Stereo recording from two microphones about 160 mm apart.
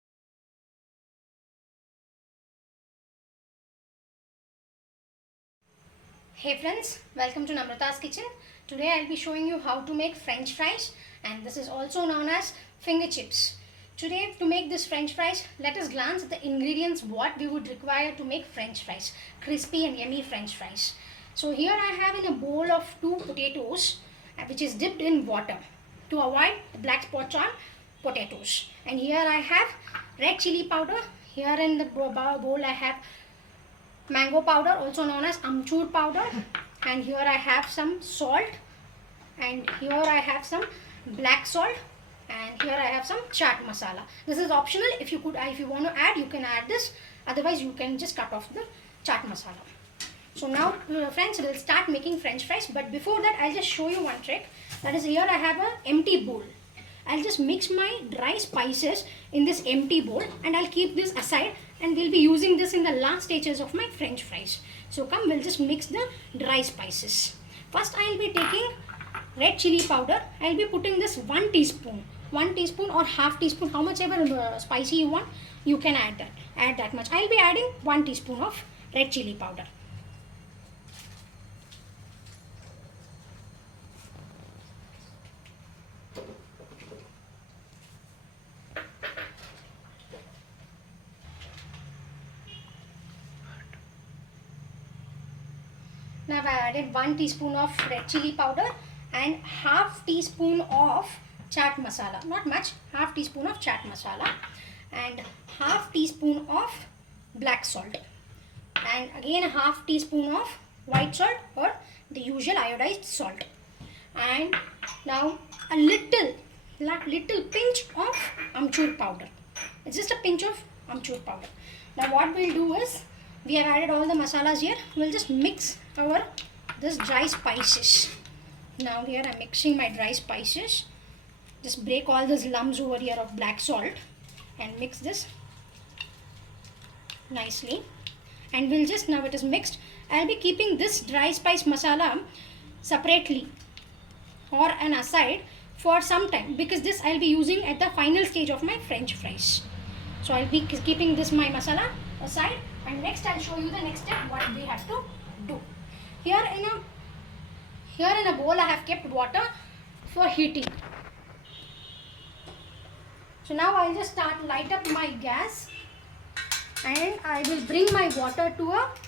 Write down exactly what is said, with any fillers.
Hey friends, welcome to Namrata's kitchen. Today I'll be showing you how to make french fries, and this is also known as finger chips. Today, to make this french fries, let us glance at the ingredients what we would require to make french fries, crispy and yummy french fries. So here I have in a bowl of two potatoes which is dipped in water to avoid the black spots on potatoes. And here I have red chili powder. Here in the bowl I have mango powder, also known as amchur powder, and here I have some salt, and here I have some black salt, and here I have some chaat masala. This is optional. If you could if you want to add, you can add this, otherwise you can just cut off the chaat masala. So now friends, we'll start making french fries, but before that I'll just show you one trick. That is, here I have an empty bowl. I'll just mix my dry spices in this empty bowl and I'll keep this aside, and we'll be using this in the last stages of my french fries. So come, we'll just mix the dry spices. First I'll be taking red chili powder. I'll be putting this one teaspoon, one teaspoon or half teaspoon, how much ever uh, spicy you want, you can add that, add that much. I'll be adding one teaspoon of red chili powder. Now I've added one teaspoon of red chili powder and half teaspoon of chaat masala. Not much, half teaspoon of chaat masala and half teaspoon of black salt, and again half teaspoon of white salt or the usual iodized salt, and now a little, little pinch of amchur powder. It's just a pinch of amchur powder. Now what we'll do is, we have added all the masalas here. We'll just mix our this dry spices. Now here I'm mixing my dry spices. Just break all these lumps over here of black salt and mix this nicely. And we'll just, now it is mixed, I'll be keeping this dry spice masala separately or an aside for some time, because this I'll be using at the final stage of my french fries. So I'll be keeping this my masala aside, and next I'll show you the next step what we have to do. Here in a here in a bowl I have kept water for heating. So now I'll just start light up my gas, and I will bring my water to a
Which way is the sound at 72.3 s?
30° right (ahead or behind).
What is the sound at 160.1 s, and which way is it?
A woman's voice, 75° right (ahead or behind).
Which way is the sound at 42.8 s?
55° right (ahead or behind).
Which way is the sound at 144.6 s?
40° right (ahead or behind).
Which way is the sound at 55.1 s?
50° right (ahead or behind).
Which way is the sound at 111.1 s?
55° right (ahead or behind).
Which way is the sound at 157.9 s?
60° right (ahead or behind).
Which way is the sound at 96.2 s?
65° right (ahead or behind).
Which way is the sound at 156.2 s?
55° right (ahead or behind).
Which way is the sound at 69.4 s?
40° right (ahead or behind).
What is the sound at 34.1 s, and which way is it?
A woman's voice, 60° right (ahead or behind).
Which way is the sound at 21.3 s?
60° right (ahead or behind).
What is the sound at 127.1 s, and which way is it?
A woman's voice, 55° right (ahead or behind).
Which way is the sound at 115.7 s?
50° right (ahead or behind).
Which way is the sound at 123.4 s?
55° right (ahead or behind).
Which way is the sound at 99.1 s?
55° right (ahead or behind).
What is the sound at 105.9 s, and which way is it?
A woman's voice, 50° right (ahead or behind).